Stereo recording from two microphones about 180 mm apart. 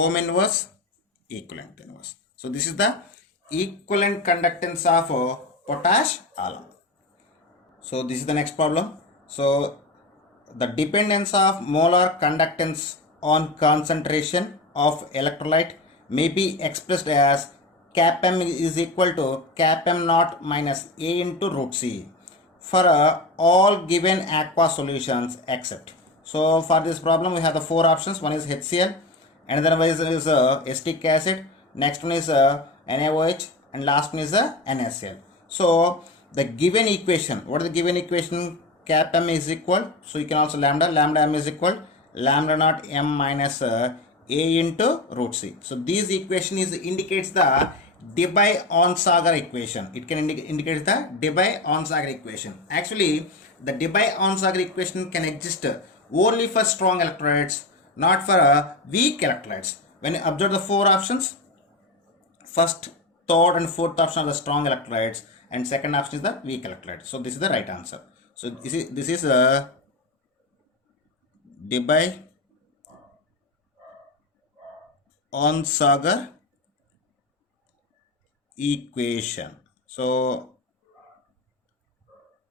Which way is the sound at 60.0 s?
35° left (ahead or behind).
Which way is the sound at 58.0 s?
55° left (ahead or behind).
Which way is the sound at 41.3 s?
35° left (ahead or behind).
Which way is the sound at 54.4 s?
65° left (ahead or behind).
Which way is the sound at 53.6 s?
45° left (ahead or behind).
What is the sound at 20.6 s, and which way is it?
Speech, 30° left (ahead or behind).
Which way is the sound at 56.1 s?
45° left (ahead or behind).